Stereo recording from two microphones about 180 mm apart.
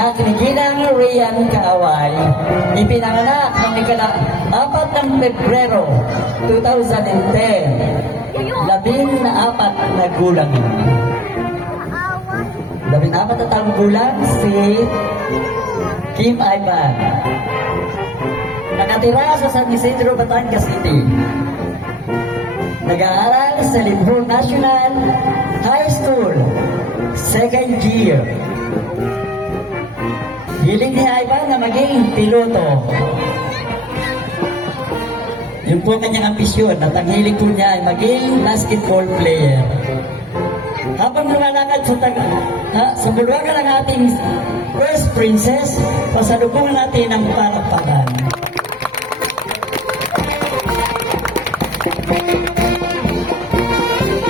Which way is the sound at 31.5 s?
50° right (ahead or behind).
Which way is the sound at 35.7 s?
90° right.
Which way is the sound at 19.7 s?
90° right.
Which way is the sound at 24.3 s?
90° right.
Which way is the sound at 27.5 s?
90° right.